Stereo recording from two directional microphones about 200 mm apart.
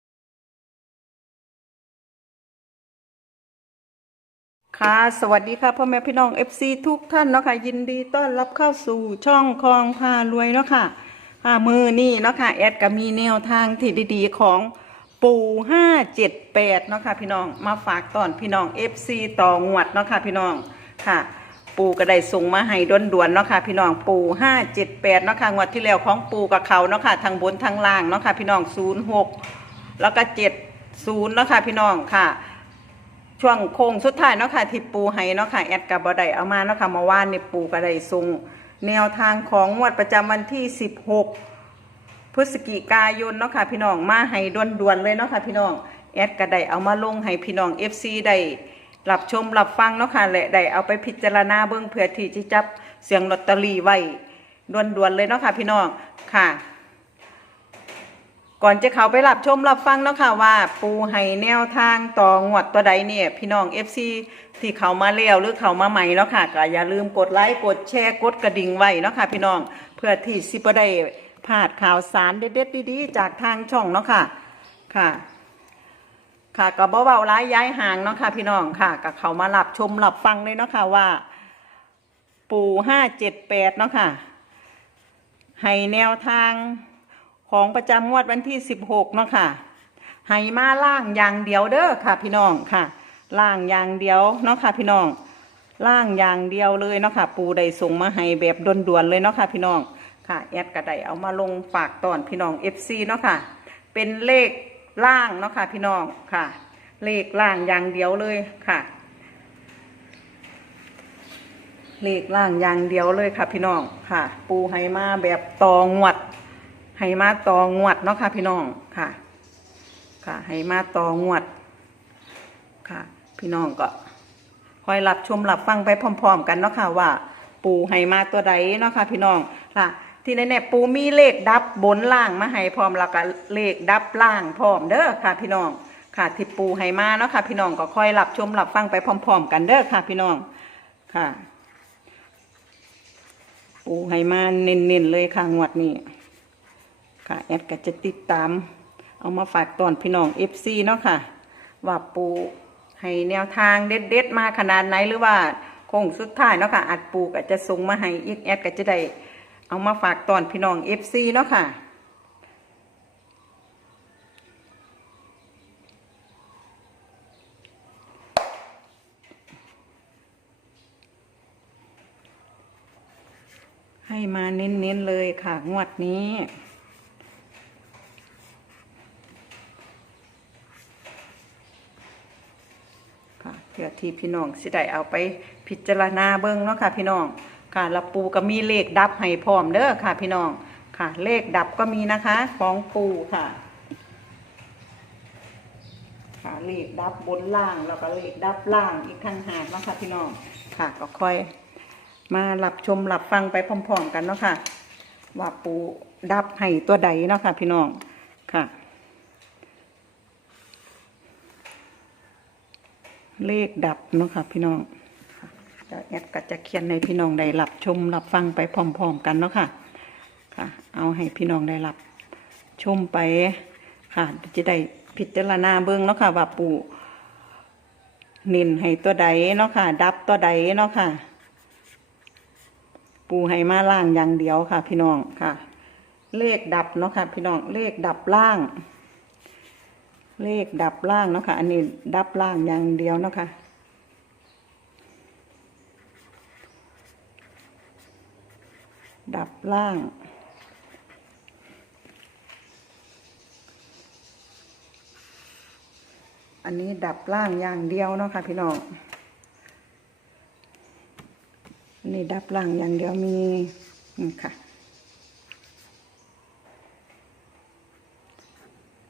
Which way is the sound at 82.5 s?
35° right (ahead or behind).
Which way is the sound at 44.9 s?
15° left (ahead or behind).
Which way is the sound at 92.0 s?
20° right (ahead or behind).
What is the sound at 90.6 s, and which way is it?
A man's voice, 5° right (ahead or behind).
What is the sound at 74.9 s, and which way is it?
Speech, 35° right (ahead or behind).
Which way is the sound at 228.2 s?
35° right (ahead or behind).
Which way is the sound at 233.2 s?
35° right (ahead or behind).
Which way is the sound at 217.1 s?
35° right (ahead or behind).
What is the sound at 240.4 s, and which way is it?
Speech, 30° right (ahead or behind).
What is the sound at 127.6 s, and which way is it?
A woman's voice, 35° right (ahead or behind).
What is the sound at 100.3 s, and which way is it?
A woman's voice, 15° right (ahead or behind).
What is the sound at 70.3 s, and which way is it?
A woman's voice, 25° right (ahead or behind).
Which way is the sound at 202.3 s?
30° right (ahead or behind).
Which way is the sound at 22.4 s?
5° left (ahead or behind).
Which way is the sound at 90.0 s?
30° right (ahead or behind).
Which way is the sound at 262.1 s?
30° right (ahead or behind).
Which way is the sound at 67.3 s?
20° right (ahead or behind).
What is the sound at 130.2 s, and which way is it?
Speech, 10° right (ahead or behind).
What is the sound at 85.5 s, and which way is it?
Speech, 30° right (ahead or behind).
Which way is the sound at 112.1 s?
30° right (ahead or behind).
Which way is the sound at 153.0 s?
Centre (ahead or behind).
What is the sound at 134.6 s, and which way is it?
A woman's voice, 10° right (ahead or behind).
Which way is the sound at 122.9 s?
10° right (ahead or behind).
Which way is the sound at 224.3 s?
35° right (ahead or behind).